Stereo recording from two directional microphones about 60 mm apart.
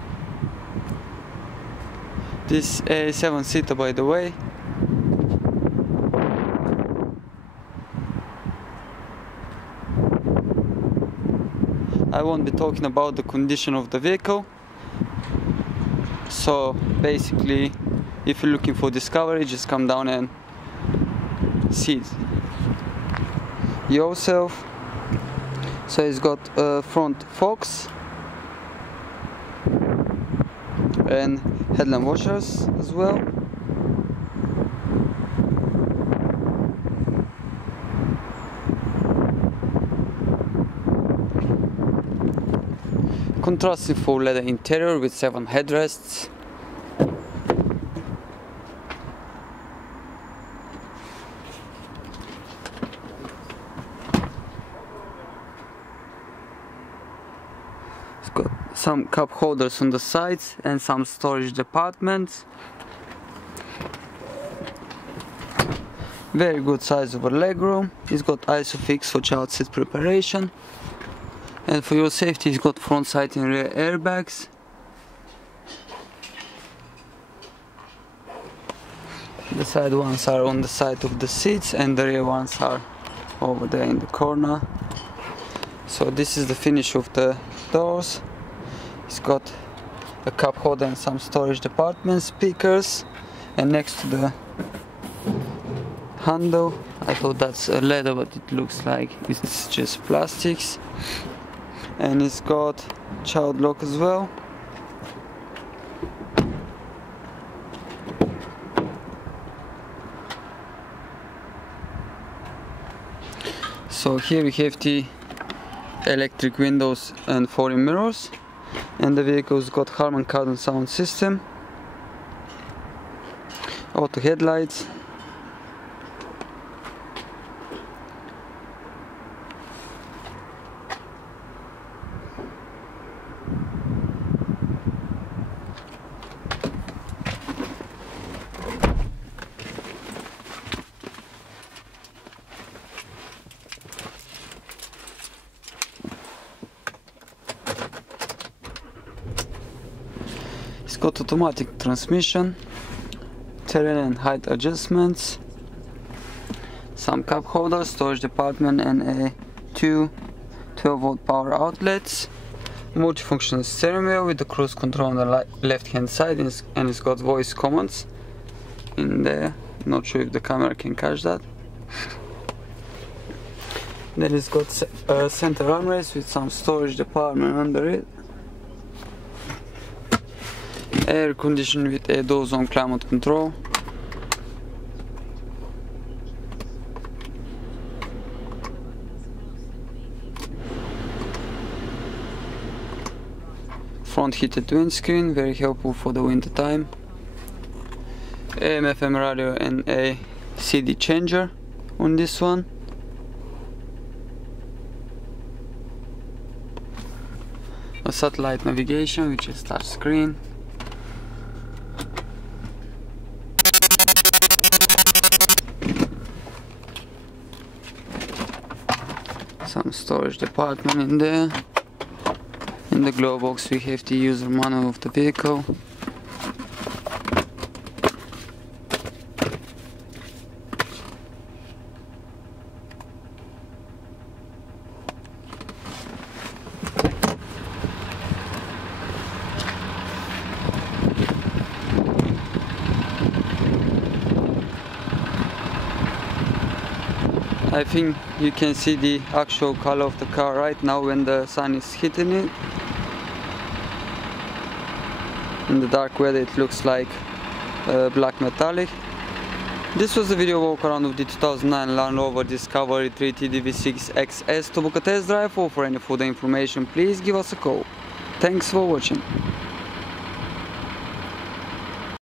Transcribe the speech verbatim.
This A seven seater, by the way. I won't be talking about the condition of the vehicle. So basically, if you're looking for Discovery, just come down and see it yourself. So it's got a front fogs and headlamp washers as well. Contrasting full leather interior with seven headrests. It's got some cup holders on the sides and some storage departments. Very good size of a legroom. It's got ISOFIX for child seat preparation. And for your safety, it's got front side and rear airbags. The side ones are on the side of the seats and the rear ones are over there in the corner. So this is the finish of the doors. It's got a cup holder and some storage department, speakers, and next to the handle, I thought that's a leather, but it looks like it's just plastics. And it's got child lock as well. So here we have the electric windows and folding mirrors, and the vehicle's got Harman Kardon sound system, auto headlights, it's got automatic transmission, terrain and height adjustments, some cup holders, storage department, and a two twelve volt power outlets, multifunctional steering wheel with the cruise control on the left hand side, and it's got voice commands in there. Not sure if the camera can catch that. Then it's got a center armrest with some storage department under it. Air conditioning with a dual zone climate control. Front heated windscreen, very helpful for the winter time. A M F M radio and a C D changer on this one. A satellite navigation, which is touch screen. Some storage department in there. In the glove box we have the user manual of the vehicle. I think you can see the actual color of the car right now when the sun is hitting it. In the dark weather it looks like uh, black metallic. This was the video walk around of the two thousand nine Land Rover Discovery three T D V six X S. To book a test drive or for any further information, please give us a call. Thanks for watching.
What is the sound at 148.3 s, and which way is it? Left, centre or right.
Vehicle, right.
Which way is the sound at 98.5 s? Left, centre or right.
Right.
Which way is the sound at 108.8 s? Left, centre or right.
Right.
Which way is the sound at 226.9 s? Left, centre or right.
Left.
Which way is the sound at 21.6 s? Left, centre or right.
Centre.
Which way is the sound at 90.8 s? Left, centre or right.
Centre.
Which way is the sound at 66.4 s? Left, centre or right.
Centre.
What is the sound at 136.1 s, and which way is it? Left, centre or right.
Vehicle, right.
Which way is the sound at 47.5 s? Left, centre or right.
Right.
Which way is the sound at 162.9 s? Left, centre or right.
Centre.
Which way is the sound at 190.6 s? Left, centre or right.
Centre.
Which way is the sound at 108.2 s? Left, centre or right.
Right.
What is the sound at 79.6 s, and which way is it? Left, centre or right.
Speech, right.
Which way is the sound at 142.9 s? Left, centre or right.
Centre.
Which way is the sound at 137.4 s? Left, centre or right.
Centre.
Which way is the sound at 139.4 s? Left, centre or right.
Right.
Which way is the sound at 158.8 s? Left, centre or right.
Left.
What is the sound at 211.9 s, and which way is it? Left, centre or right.
Vehicle, centre.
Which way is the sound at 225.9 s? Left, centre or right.
Centre.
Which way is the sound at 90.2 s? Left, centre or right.
Centre.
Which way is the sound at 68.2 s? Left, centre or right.
Centre.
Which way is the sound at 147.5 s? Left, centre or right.
Right.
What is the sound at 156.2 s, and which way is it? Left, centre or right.
Speech, left.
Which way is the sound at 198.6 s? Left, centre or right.
Centre.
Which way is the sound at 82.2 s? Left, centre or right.
Centre.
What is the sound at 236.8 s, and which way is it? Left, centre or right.
Vehicle, right.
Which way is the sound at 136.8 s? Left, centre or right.
Centre.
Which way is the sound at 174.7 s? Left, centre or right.
Left.